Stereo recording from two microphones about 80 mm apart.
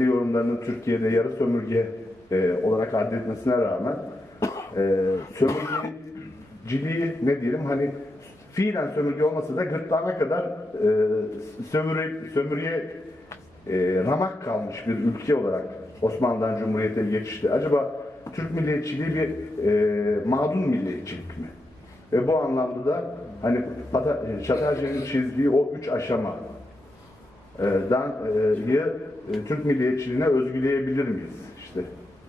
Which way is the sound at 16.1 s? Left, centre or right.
Left.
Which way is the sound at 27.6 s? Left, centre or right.
Left.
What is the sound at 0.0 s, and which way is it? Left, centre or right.
A man's voice, left.